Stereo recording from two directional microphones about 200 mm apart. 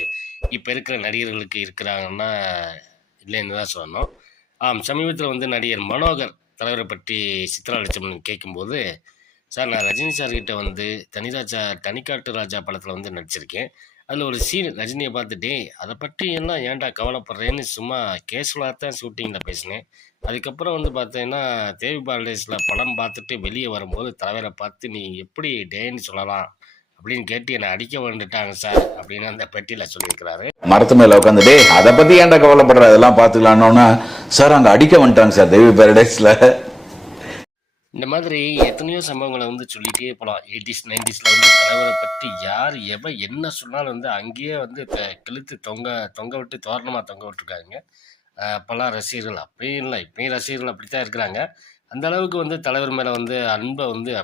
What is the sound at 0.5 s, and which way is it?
Speech, 35° left (ahead or behind).